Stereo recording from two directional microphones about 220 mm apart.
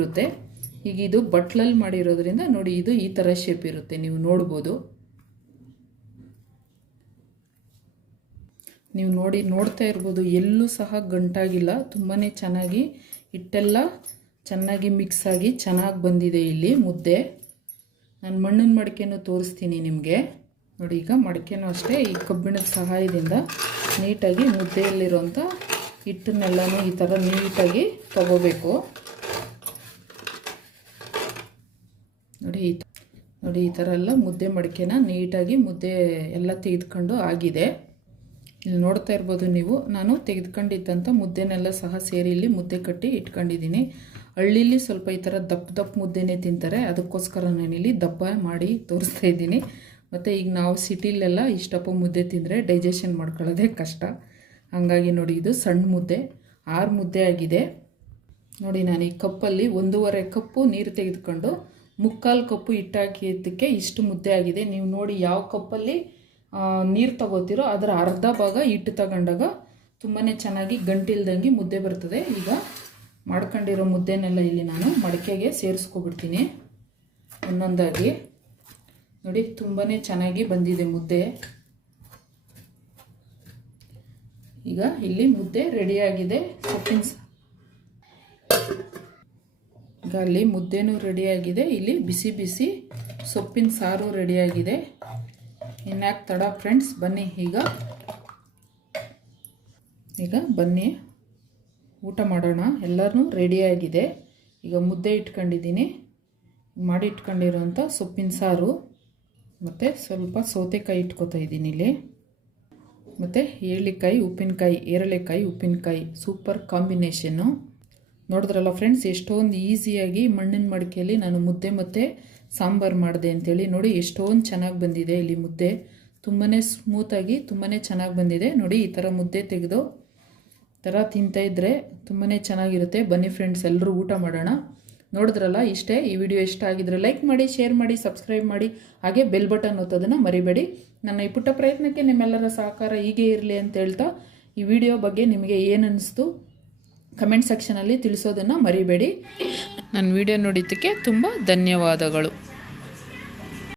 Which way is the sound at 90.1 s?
40° right (ahead or behind).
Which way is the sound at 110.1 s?
35° right (ahead or behind).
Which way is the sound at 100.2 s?
40° right (ahead or behind).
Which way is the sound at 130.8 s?
45° right (ahead or behind).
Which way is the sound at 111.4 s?
40° right (ahead or behind).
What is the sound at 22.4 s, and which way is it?
Speech, 45° right (ahead or behind).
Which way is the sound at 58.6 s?
40° right (ahead or behind).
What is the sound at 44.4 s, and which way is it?
Speech, 45° right (ahead or behind).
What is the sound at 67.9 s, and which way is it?
Speech, 35° right (ahead or behind).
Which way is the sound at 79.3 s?
45° right (ahead or behind).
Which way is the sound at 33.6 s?
45° right (ahead or behind).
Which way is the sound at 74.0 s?
40° right (ahead or behind).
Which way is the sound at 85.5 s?
45° right (ahead or behind).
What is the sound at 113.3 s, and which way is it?
A woman's voice, 40° right (ahead or behind).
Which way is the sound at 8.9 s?
45° right (ahead or behind).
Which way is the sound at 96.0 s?
45° right (ahead or behind).